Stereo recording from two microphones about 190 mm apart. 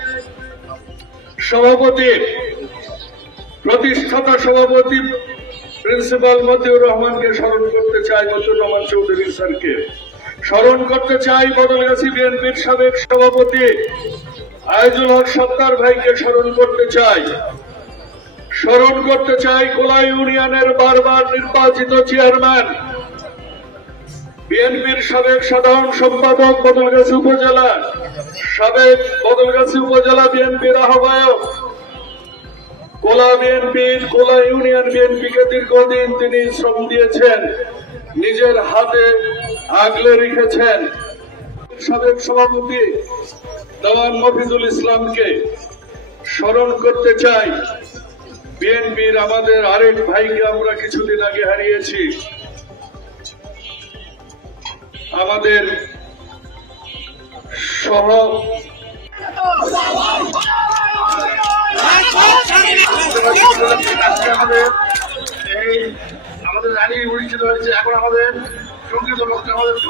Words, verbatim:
সভাপতি প্রতিষ্ঠাতা সভাপতি প্রিন্সিপাল মতিউর রহমানকে স্মরণ করতে চাই, মতিউর রহমান চৌধুরী স্যারকে স্মরণ করতে চাই, বদলগাছি বিএনপির সাবেক সভাপতি আইজুল হক সত্তার ভাইকে স্মরণ করতে চাই, স্মরণ করতে চাই কোলাই ইউনিয়নের বারবার নির্বাচিত চেয়ারম্যান বিএনপির সাবেক সাধারণ সম্পাদক বদলগাছি উপজেলা সাবেক বদলগাছি উপজেলা বিএনপির আহ্বায়ক, কোলা বিএনপির কোলা ইউনিয়ন বিএনপিকে দীর্ঘদিন তিনি শ্রম দিয়েছেন, নিজের হাতে আগলে রেখেছেন, সাবেক সভাপতি দেওয়ান মফিজুল ইসলামকে স্মরণ করতে চাই। বিএনপির আমাদের আরেক ভাইকে আমরা কিছুদিন আগে হারিয়েছি, আমাদের সহ আমাদের রানী পরিচিত হয়েছে। এখন আমাদের সঙ্গীত আমাদের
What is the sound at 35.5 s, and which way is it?
A man's voice, 70° left (ahead or behind).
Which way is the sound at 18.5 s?
70° left (ahead or behind).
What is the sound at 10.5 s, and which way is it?
A man's voice, 70° left (ahead or behind).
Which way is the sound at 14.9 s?
75° left (ahead or behind).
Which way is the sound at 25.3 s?
70° left (ahead or behind).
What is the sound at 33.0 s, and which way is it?
A man's voice, 65° left (ahead or behind).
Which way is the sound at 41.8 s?
60° left (ahead or behind).